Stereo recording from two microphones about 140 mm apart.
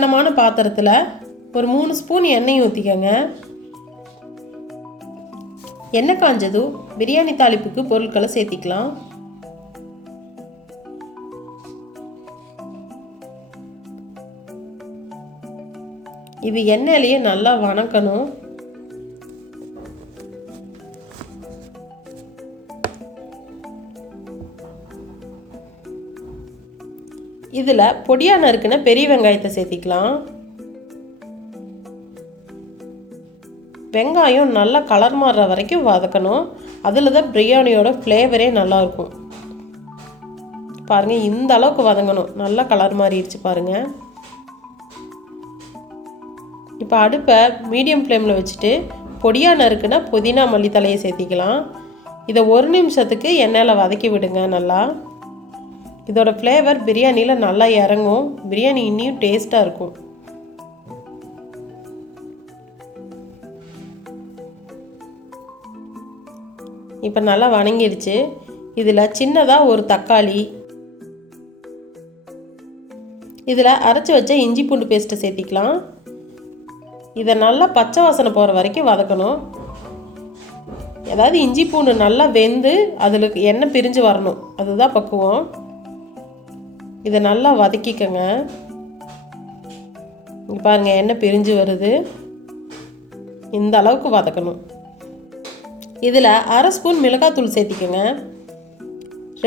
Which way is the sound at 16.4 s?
65° left (ahead or behind).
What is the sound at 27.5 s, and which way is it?
A woman's voice, 60° left (ahead or behind).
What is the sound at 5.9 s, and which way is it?
Speech, 60° left (ahead or behind).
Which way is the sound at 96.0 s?
65° left (ahead or behind).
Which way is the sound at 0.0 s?
60° left (ahead or behind).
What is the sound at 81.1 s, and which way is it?
A woman's voice, 60° left (ahead or behind).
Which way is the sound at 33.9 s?
55° left (ahead or behind).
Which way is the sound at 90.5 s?
60° left (ahead or behind).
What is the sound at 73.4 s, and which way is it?
Speech, 60° left (ahead or behind).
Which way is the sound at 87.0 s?
60° left (ahead or behind).